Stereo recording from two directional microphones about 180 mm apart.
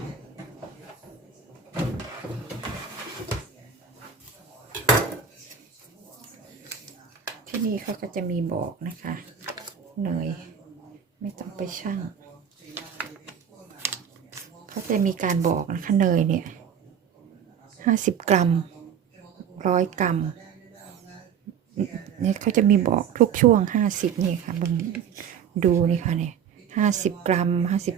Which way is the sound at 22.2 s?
40° right (ahead or behind).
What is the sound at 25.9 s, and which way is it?
A woman's voice, 40° right (ahead or behind).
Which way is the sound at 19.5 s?
45° right (ahead or behind).